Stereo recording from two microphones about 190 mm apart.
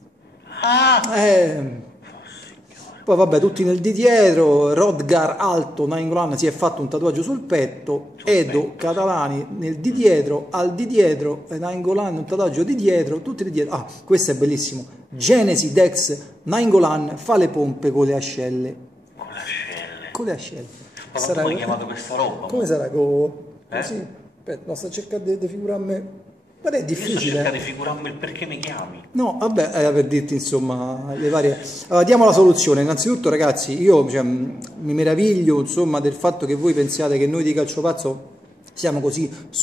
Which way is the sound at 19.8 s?
65° left (ahead or behind).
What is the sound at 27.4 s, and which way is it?
A man's voice, 65° left (ahead or behind).